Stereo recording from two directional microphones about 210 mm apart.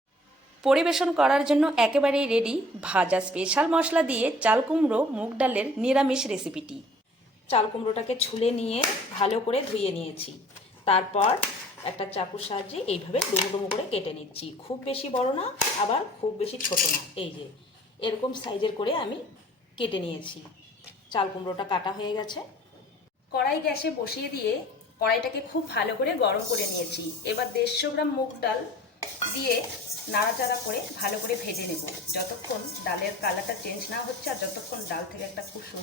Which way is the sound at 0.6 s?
Centre (ahead or behind).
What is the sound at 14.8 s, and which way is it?
Speech, 30° left (ahead or behind).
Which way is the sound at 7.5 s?
30° left (ahead or behind).